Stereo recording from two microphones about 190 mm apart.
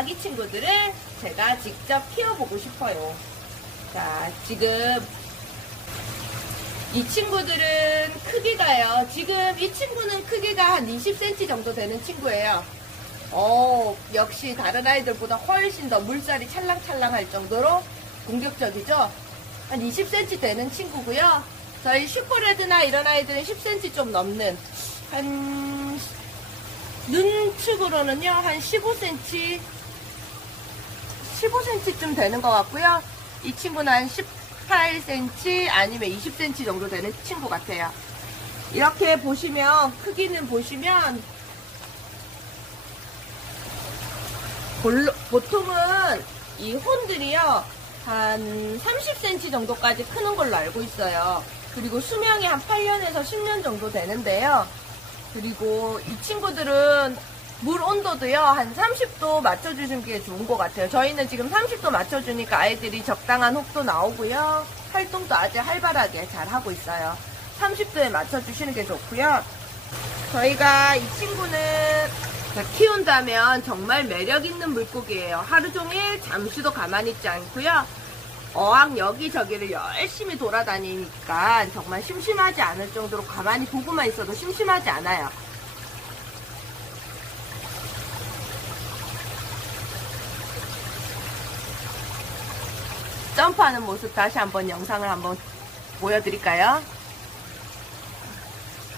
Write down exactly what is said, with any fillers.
아기 친구들을 제가 직접 키워보고 싶어요. 자, 지금 이 친구들은 크기가요. 지금 이 친구는 크기가 한 이십 센티미터 정도 되는 친구예요. 어, 역시 다른 아이들보다 훨씬 더 물살이 찰랑찰랑할 정도로 공격적이죠. 한 이십 센티미터 되는 친구고요. 저희 슈퍼레드나 이런 아이들은 십 센티미터 좀 넘는, 한 눈축으로는요 한 십오 센티미터 십오 센티미터쯤 되는 것 같고요. 이 친구는 한 십팔 센티미터 아니면 이십 센티미터 정도 되는 친구 같아요. 이렇게 보시면, 크기는 보시면 볼로, 보통은 이 혼들이요 한 삼십 센티미터 정도까지 크는 걸로 알고 있어요. 그리고 수명이 한 팔 년에서 십 년 정도 되는데요. 그리고 이 친구들은 물 온도도요 한 삼십 도 맞춰주시는 게 좋은 것 같아요. 저희는 지금 삼십 도 맞춰주니까 아이들이 적당한 혹도 나오고요, 활동도 아주 활발하게 잘 하고 있어요. 삼십 도에 맞춰주시는 게 좋고요. 저희가 이 친구는 키운다면 정말 매력있는 물고기예요. 하루 종일 잠시도 가만히 있지 않고요, 어항 여기저기를 열심히 돌아다니니까 정말 심심하지 않을 정도로 가만히 보고만 있어도 심심하지 않아요. 점프하는 모습 다시 한번 영상을 한번 보여드릴까요?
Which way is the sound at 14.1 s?
40° right (ahead or behind).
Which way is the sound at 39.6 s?
25° right (ahead or behind).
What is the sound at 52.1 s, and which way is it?
Speech, 25° right (ahead or behind).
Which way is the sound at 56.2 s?
10° right (ahead or behind).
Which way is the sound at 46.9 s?
35° right (ahead or behind).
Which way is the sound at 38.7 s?
20° right (ahead or behind).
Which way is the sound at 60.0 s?
10° right (ahead or behind).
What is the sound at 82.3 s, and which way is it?
Speech, 15° right (ahead or behind).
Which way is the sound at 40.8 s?
40° right (ahead or behind).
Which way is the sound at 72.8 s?
5° right (ahead or behind).